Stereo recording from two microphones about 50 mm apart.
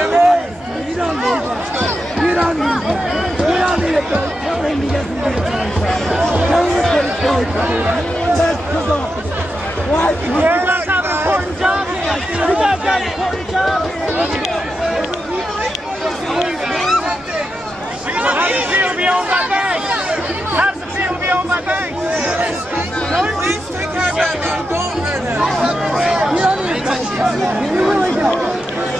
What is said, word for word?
You don't need that. You don't need that. You don't need it, though. Tell him he doesn't need a time trial. Tell him to put his phone down. Let's go off. Why? You guys have an important job here. You guys got an important job here. How does it feel to be owned by banks? How does it feel to be owned by banks? Please take care of that man. Don't hurt him. You don't need to. You really don't.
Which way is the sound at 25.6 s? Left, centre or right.
Centre.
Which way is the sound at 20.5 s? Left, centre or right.
Right.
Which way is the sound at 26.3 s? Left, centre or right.
Centre.